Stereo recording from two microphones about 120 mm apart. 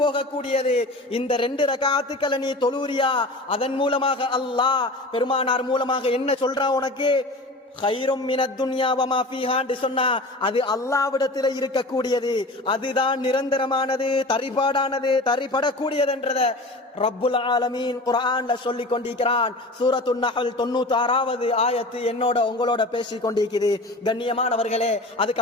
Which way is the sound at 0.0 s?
45° left (ahead or behind).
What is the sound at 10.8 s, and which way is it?
A man's voice, 25° left (ahead or behind).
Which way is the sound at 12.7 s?
45° left (ahead or behind).